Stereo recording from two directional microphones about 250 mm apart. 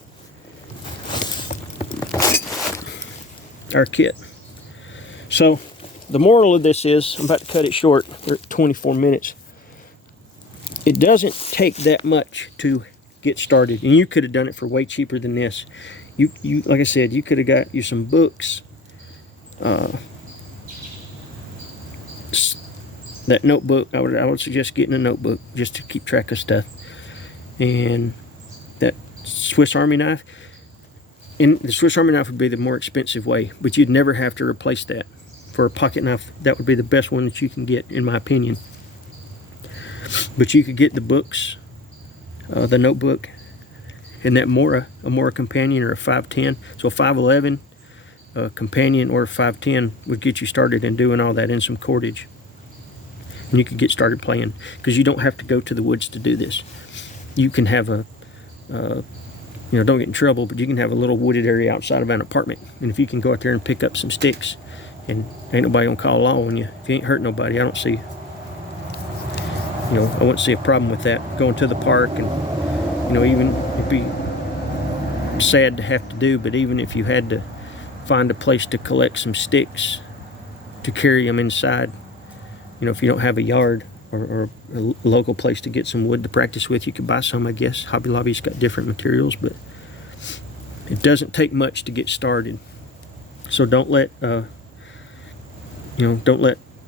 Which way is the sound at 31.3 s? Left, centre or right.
Left.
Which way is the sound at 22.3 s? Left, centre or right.
Left.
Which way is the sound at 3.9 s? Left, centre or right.
Left.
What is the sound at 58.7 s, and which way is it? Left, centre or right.
Speech, left.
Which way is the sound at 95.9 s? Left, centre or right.
Left.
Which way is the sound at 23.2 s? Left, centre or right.
Left.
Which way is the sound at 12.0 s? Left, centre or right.
Left.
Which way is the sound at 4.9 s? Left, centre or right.
Left.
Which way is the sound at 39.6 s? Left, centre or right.
Left.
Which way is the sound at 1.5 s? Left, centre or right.
Left.